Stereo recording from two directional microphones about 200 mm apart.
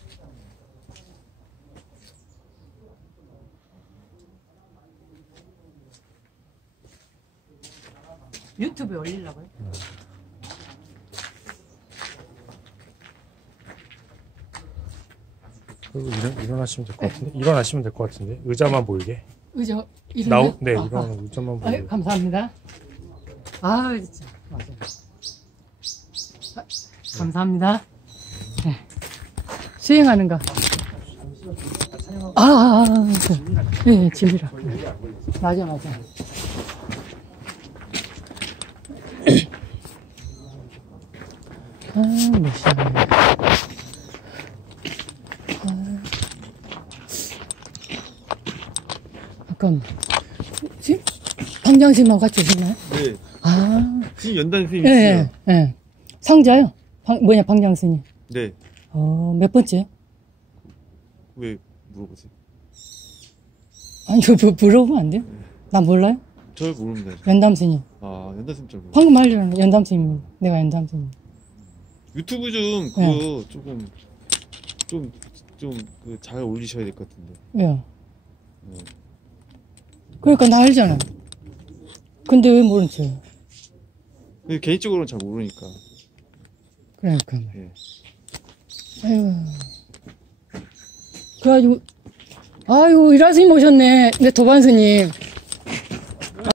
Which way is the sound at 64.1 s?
40° right (ahead or behind).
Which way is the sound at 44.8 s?
35° left (ahead or behind).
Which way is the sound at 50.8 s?
40° right (ahead or behind).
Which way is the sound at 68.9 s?
35° right (ahead or behind).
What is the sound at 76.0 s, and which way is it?
Speech, centre (ahead or behind).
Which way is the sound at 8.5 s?
10° right (ahead or behind).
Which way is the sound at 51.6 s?
40° right (ahead or behind).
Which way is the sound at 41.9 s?
55° left (ahead or behind).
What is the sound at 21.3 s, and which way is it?
Speech, 5° right (ahead or behind).